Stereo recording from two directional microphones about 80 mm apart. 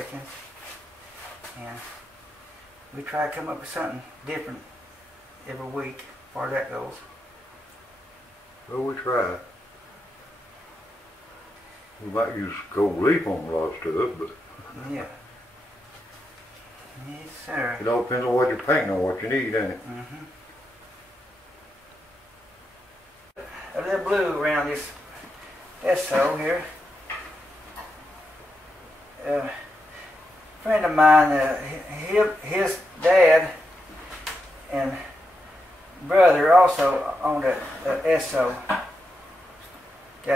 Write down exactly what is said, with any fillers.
and we try to come up with something different every week as far as that goes. Well, we try. We might use cold leaf on a lot of stuff, but yeah. Yes, sir. It all depends on what you're painting on, what you need, doesn't it? Mm-hmm. A little blue around this this hole here. Uh, a friend of mine, uh, his, his dad and brother also owned a, a Esso.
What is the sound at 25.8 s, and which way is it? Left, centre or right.
Speech, centre.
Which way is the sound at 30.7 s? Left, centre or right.
Centre.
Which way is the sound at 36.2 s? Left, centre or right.
Centre.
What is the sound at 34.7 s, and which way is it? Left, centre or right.
Speech, centre.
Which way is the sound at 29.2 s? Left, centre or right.
Centre.